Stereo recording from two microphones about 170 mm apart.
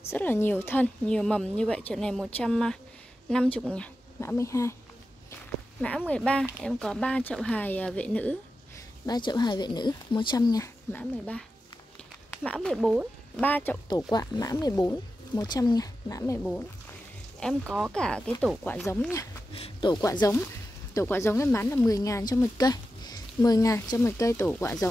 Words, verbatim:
Rất là nhiều thân, nhiều mầm như vậy. Trận này một trăm năm mươi ngàn. Mã mười hai. Mã mười ba em có ba chậu hài vệ nữ. ba chậu hài vệ nữ một trăm ngàn. Mã mười ba. Mã mười bốn, ba chậu tổ quạ. Mã mười bốn một trăm ngàn. Mã mười bốn. Em có cả cái tổ quạ giống nha. Tổ quạ giống. Tổ quạ giống em bán là mười ngàn cho một cây. mười ngàn cho một cây tổ quạ giống.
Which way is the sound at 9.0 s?
25° left (ahead or behind).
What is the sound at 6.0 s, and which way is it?
A woman's voice, 5° left (ahead or behind).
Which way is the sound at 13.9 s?
25° left (ahead or behind).